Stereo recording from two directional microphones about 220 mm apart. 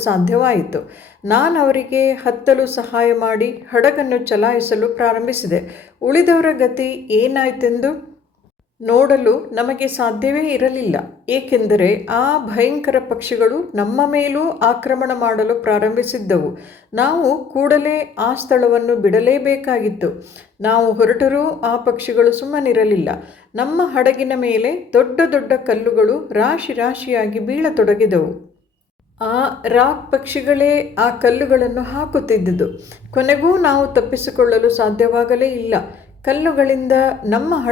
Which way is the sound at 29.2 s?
5° right (ahead or behind).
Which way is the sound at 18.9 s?
10° right (ahead or behind).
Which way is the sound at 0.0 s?
10° right (ahead or behind).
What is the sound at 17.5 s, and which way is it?
A woman's voice, 10° right (ahead or behind).